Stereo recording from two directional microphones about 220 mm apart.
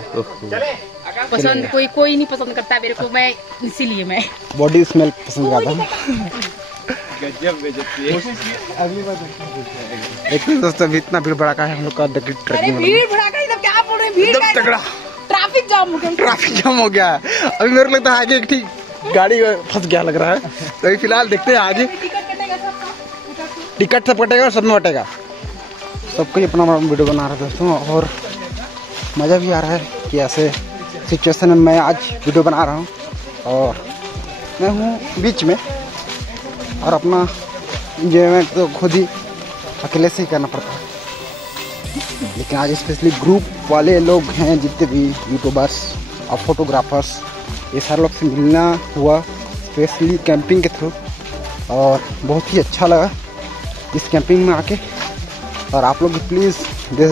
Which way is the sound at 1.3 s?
60° left (ahead or behind).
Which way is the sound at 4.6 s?
20° left (ahead or behind).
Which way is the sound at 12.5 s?
40° left (ahead or behind).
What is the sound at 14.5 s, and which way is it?
Music, 15° left (ahead or behind).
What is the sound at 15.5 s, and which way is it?
A woman's voice, 25° left (ahead or behind).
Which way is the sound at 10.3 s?
15° left (ahead or behind).